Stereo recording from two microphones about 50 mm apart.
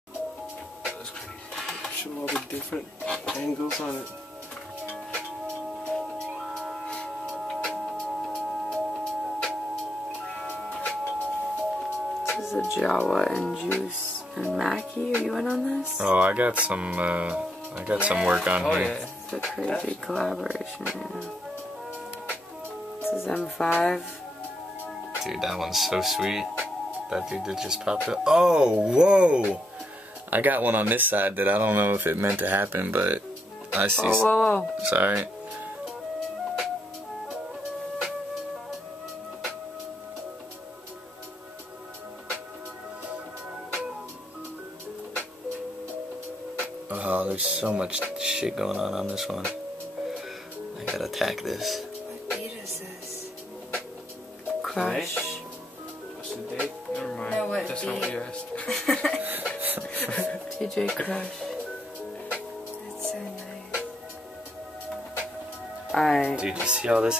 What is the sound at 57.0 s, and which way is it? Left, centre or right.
Music, centre.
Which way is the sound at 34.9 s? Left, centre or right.
Right.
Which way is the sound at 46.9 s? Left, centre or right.
Right.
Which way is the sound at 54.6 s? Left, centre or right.
Centre.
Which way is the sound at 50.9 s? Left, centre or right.
Centre.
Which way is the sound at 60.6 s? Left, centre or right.
Centre.